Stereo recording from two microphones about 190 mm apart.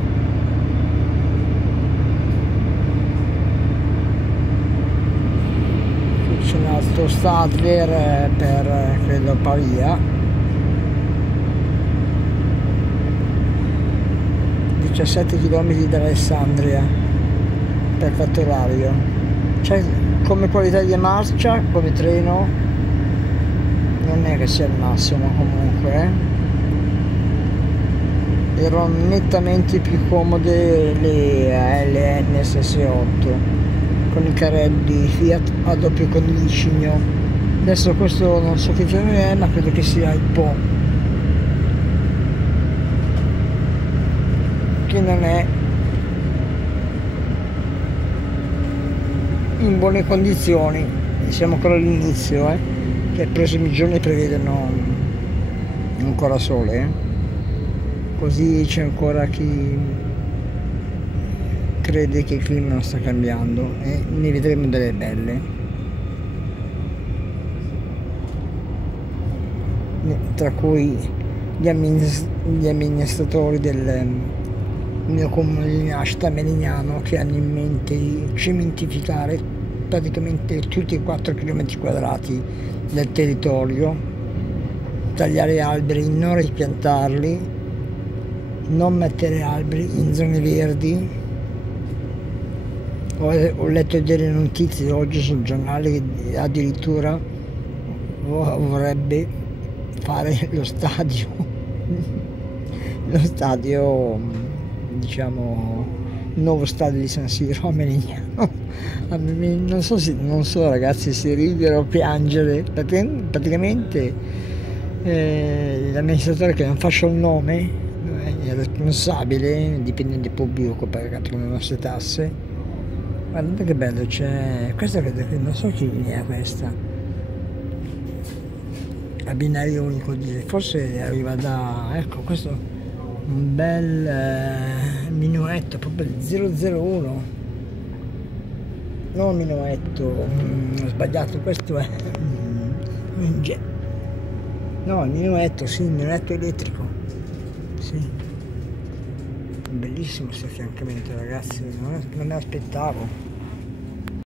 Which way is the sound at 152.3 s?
5° left (ahead or behind).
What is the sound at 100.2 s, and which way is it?
A man's voice, centre (ahead or behind).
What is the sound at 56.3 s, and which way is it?
Speech, centre (ahead or behind).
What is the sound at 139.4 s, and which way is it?
Speech, 25° left (ahead or behind).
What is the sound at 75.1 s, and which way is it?
Speech, centre (ahead or behind).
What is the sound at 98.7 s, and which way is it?
A man's voice, centre (ahead or behind).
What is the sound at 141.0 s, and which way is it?
Speech, 10° left (ahead or behind).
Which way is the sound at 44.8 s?
10° left (ahead or behind).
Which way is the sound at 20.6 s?
Centre (ahead or behind).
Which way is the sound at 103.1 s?
Centre (ahead or behind).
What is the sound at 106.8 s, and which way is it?
A man's voice, centre (ahead or behind).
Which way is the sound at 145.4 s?
15° left (ahead or behind).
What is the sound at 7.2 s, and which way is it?
Speech, 10° left (ahead or behind).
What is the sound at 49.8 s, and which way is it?
Speech, 15° left (ahead or behind).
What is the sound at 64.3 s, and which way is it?
Speech, 5° left (ahead or behind).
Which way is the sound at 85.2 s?
5° right (ahead or behind).